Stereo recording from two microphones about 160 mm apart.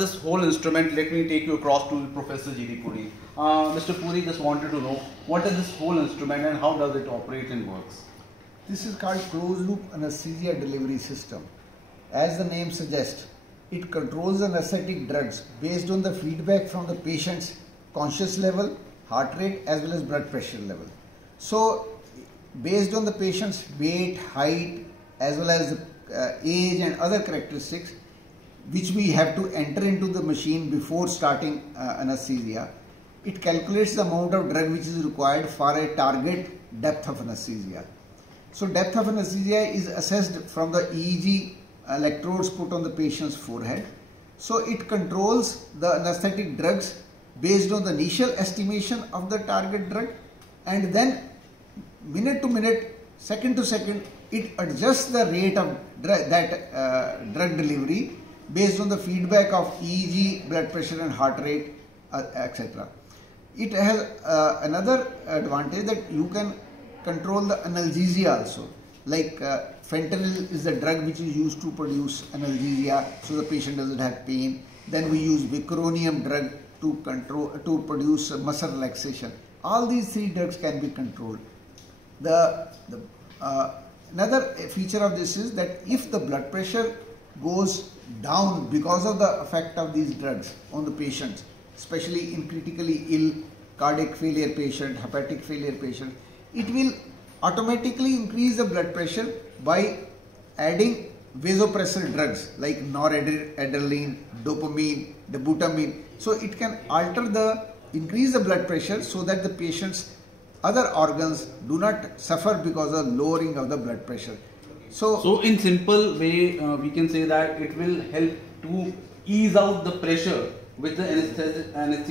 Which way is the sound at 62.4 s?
20° right (ahead or behind).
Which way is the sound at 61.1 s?
20° right (ahead or behind).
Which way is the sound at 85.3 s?
20° right (ahead or behind).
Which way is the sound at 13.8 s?
20° right (ahead or behind).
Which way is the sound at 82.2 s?
20° right (ahead or behind).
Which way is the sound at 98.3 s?
15° right (ahead or behind).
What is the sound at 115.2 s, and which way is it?
Speech, 55° left (ahead or behind).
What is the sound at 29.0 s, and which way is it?
A man's voice, 20° right (ahead or behind).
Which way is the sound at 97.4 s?
40° right (ahead or behind).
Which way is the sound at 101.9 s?
15° right (ahead or behind).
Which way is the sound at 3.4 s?
15° left (ahead or behind).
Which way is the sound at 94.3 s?
40° right (ahead or behind).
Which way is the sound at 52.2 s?
15° right (ahead or behind).